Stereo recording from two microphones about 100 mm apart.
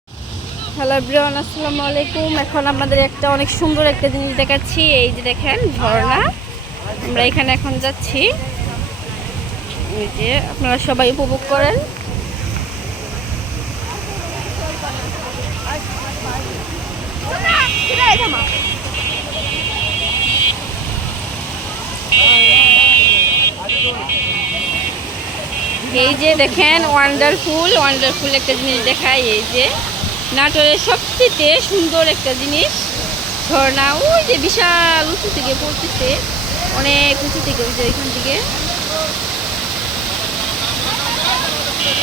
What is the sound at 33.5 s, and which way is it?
Speech, 10° right (ahead or behind).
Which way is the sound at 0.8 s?
20° left (ahead or behind).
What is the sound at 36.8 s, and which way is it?
Speech, centre (ahead or behind).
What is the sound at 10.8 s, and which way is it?
Speech, 20° left (ahead or behind).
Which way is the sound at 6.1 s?
Centre (ahead or behind).